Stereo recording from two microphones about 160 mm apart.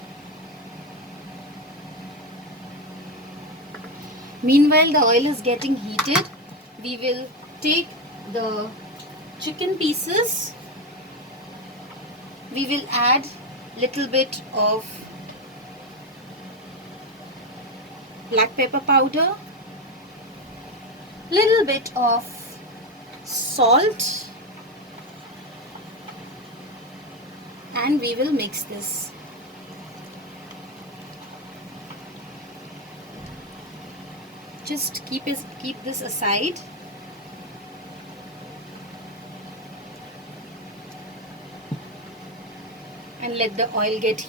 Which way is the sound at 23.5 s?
40° right (ahead or behind).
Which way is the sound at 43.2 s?
45° right (ahead or behind).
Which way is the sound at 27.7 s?
80° right.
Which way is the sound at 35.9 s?
45° right (ahead or behind).